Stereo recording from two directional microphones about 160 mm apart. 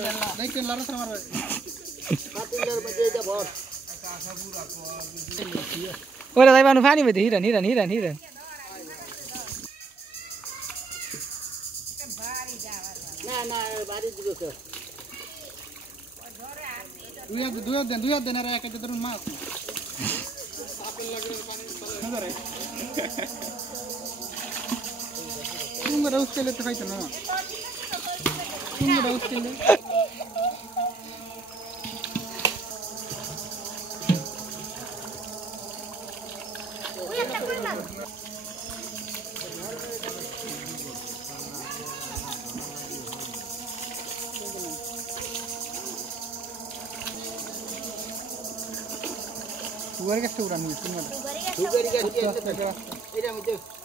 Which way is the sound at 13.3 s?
25° right (ahead or behind).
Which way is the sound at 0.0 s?
10° left (ahead or behind).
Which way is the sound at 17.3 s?
35° left (ahead or behind).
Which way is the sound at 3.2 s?
15° right (ahead or behind).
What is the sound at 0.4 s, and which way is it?
Speech, 10° right (ahead or behind).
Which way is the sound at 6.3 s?
5° left (ahead or behind).